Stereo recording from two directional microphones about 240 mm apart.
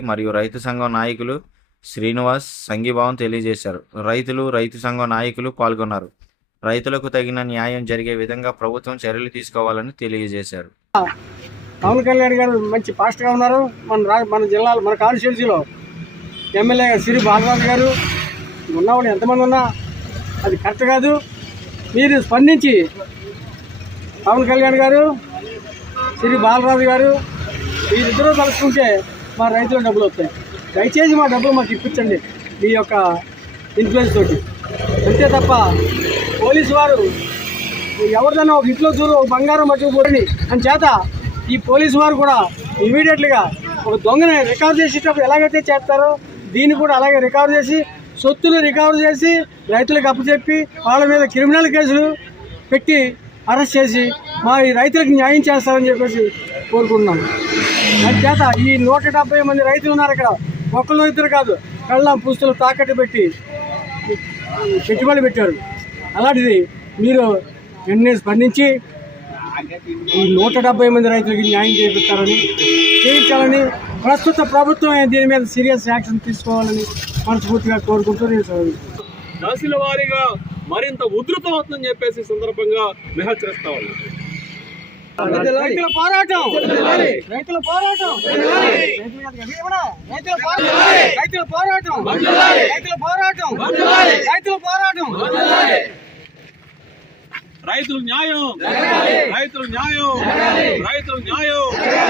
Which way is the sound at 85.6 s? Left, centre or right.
Centre.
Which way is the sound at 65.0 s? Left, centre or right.
Centre.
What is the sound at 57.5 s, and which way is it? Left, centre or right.
Speech, right.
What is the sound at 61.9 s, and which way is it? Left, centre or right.
Speech, centre.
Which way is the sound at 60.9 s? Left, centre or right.
Centre.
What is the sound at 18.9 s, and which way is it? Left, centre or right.
Speech, centre.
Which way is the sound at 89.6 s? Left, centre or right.
Centre.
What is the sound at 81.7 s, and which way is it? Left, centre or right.
Speech, centre.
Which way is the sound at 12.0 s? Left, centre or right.
Centre.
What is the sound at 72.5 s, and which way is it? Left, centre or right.
Music, left.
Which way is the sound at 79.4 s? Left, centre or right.
Centre.